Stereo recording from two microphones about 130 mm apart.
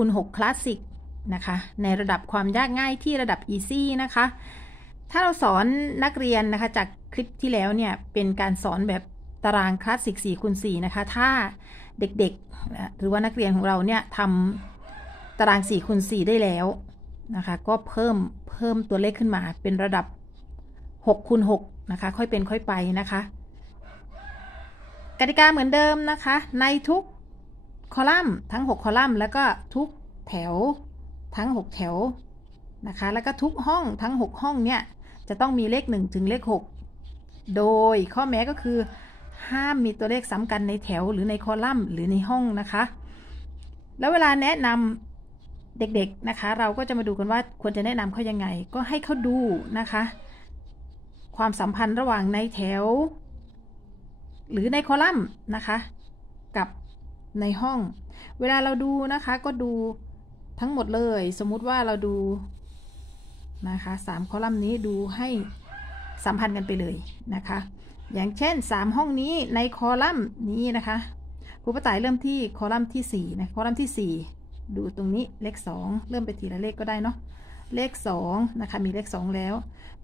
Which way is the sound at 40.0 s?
20° left (ahead or behind).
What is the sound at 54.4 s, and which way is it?
A woman's voice, 15° left (ahead or behind).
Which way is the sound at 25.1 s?
15° left (ahead or behind).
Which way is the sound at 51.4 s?
15° left (ahead or behind).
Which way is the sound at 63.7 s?
25° left (ahead or behind).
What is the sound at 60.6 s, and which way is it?
A woman's voice, 30° left (ahead or behind).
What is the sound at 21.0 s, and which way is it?
A woman's voice, 15° left (ahead or behind).